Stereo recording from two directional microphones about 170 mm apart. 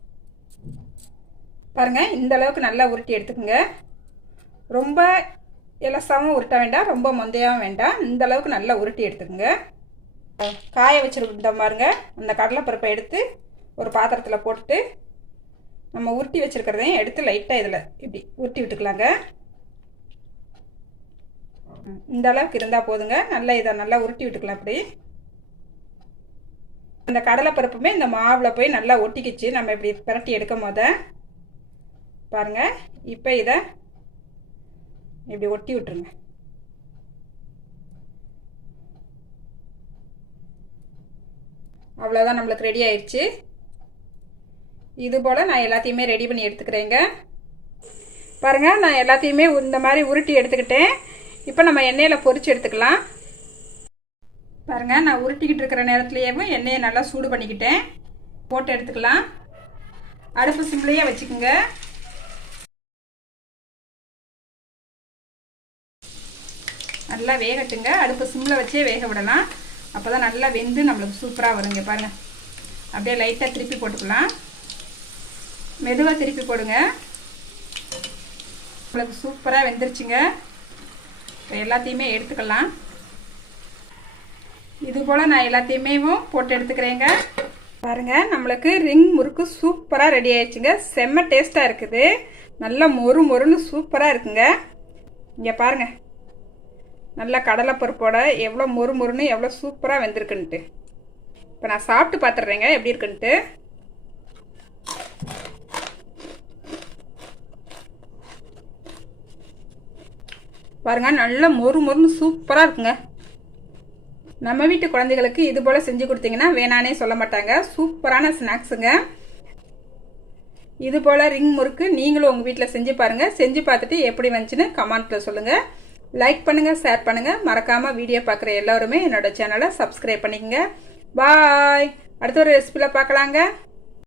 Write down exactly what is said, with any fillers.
பாருங்கள், இந்த அளவுக்கு நல்லா உருட்டி எடுத்துக்கோங்க. ரொம்ப இலசாவும் உருட்ட வேண்டாம், ரொம்ப மொந்தையாகவும் வேண்டாம். இந்த அளவுக்கு நல்லா உருட்டி எடுத்துக்கோங்க. காய வச்சுருந்தோம் பாருங்க, அந்த கடலைப்பருப்பை எடுத்து ஒரு பாத்திரத்தில் போட்டுட்டு நம்ம உருட்டி வச்சுருக்கிறதையும் எடுத்து லைட்டாக இதில் இப்படி உருட்டி விட்டுக்கலாங்க. இந்த அளவுக்கு இருந்தால் போதுங்க. நல்லா இதை நல்லா உருட்டி விட்டுக்கலாம். இப்படி இந்த கடலைப்பருப்புமே இந்த மாவில் போய் நல்லா ஒட்டிக்கிச்சு. நம்ம இப்படி பிரட்டி எடுக்கும் போத பாருங்கள், இப்போ இதை இப்படி ஒட்டி விட்டுருங்க. அவ்வளோதான், நம்மளுக்கு ரெடி ஆயிடுச்சு. இது போல் நான் எல்லாத்தையுமே ரெடி பண்ணி எடுத்துக்கிறேங்க. பாருங்கள், நான் எல்லாத்தையுமே இந்த மாதிரி உருட்டி எடுத்துக்கிட்டேன். இப்போ நம்ம எண்ணெயில் பொரிச்சு எடுத்துக்கலாம். பாருங்கள், நான் உருட்டிக்கிட்டு இருக்கிற நேரத்துலேயே எண்ணெயை நல்லா சூடு பண்ணிக்கிட்டேன். போட்டு எடுத்துக்கலாம். அடுப்பு சிம்லேயே வச்சுக்கோங்க. நல்லா வேகட்டுங்க. அடுப்பு சிம்மில் வச்சே வேக விடலாம். அப்போ தான் நல்லா வெந்து நம்மளுக்கு சூப்பராக வருங்க. பாருங்கள், அப்படியே லைட்டாக திருப்பி போட்டுக்கலாம். மெதுவாக திருப்பி போடுங்க. நம்மளுக்கு சூப்பராக வெந்துருச்சுங்க. இப்போ எல்லாத்தையுமே எடுத்துக்கலாம். இது போல் நான் எல்லாத்தையுமே போட்டு எடுத்துக்கிறேங்க. பாருங்கள், நம்மளுக்கு ரிங் முறுக்கு சூப்பராக ரெடி ஆயிடுச்சுங்க. செம்ம டேஸ்ட்டாக இருக்குது. நல்லா மொறு மொறுன்னு சூப்பராக இருக்குங்க. இங்கே பாருங்கள், நல்லா கடலைப்பருப்போட எவ்வளோ மொறு மொறுன்னு எவ்வளோ சூப்பராக வெந்திருக்குன்ட்டு. இப்போ நான் சாப்பிட்டு பார்த்துட்றேங்க எப்படி இருக்குன்ட்டு. பாருங்கள், நல்லா மொறு மொறுன்னு சூப்பராக இருக்குங்க. நம்ம வீட்டு குழந்தைகளுக்கு இது போல் செஞ்சு கொடுத்தீங்கன்னா வேணானே சொல்ல மாட்டாங்க. சூப்பரான ஸ்நாக்ஸுங்க. இது போல் ரிங் முறுக்கு நீங்களும் உங்கள் வீட்டில் செஞ்சு பாருங்கள். செஞ்சு பார்த்துட்டு எப்படி வந்துச்சுன்னு கமெண்ட்டில் சொல்லுங்கள். லைக் பண்ணுங்கள், ஷேர் பண்ணுங்கள். மறக்காமல் வீடியோ பார்க்குற எல்லோருமே என்னோட சேனலை சப்ஸ்கிரைப் பண்ணிக்கங்க. பாய். அடுத்த ஒரு ரெசிபியில் பார்க்கலாங்க.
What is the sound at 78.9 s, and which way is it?
A woman's voice, 25° right (ahead or behind).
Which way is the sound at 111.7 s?
10° right (ahead or behind).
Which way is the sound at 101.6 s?
5° right (ahead or behind).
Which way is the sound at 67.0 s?
20° right (ahead or behind).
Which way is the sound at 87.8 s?
10° right (ahead or behind).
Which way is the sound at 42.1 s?
30° right (ahead or behind).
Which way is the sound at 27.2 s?
40° right (ahead or behind).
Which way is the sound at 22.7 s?
35° right (ahead or behind).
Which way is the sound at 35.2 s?
35° right (ahead or behind).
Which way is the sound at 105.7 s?
Centre (ahead or behind).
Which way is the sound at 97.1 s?
5° right (ahead or behind).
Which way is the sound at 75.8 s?
25° right (ahead or behind).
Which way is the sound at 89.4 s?
10° right (ahead or behind).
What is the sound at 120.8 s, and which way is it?
A woman's voice, 10° right (ahead or behind).